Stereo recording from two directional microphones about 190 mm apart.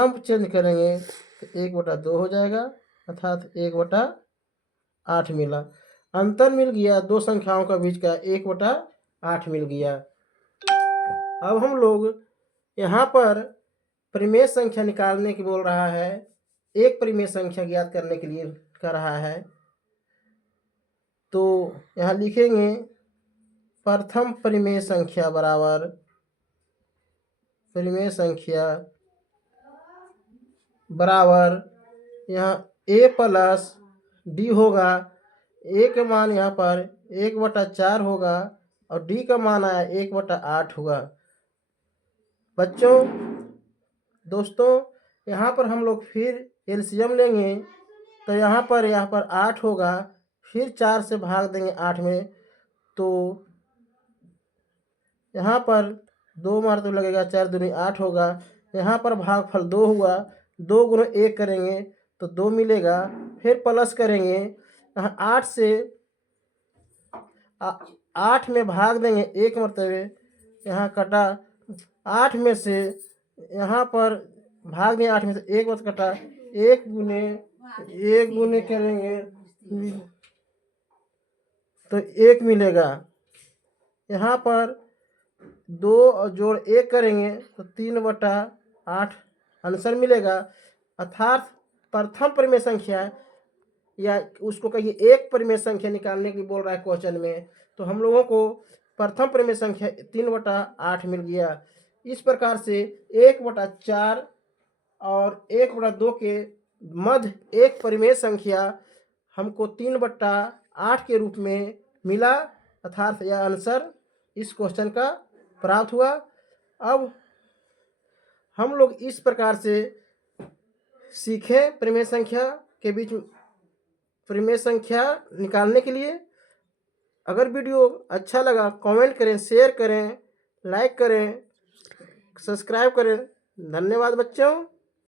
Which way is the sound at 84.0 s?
15° left (ahead or behind).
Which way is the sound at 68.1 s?
15° left (ahead or behind).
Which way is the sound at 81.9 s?
15° left (ahead or behind).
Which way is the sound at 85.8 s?
20° left (ahead or behind).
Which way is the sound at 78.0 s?
15° left (ahead or behind).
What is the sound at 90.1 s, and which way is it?
Speech, 15° left (ahead or behind).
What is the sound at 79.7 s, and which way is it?
A man's voice, 20° left (ahead or behind).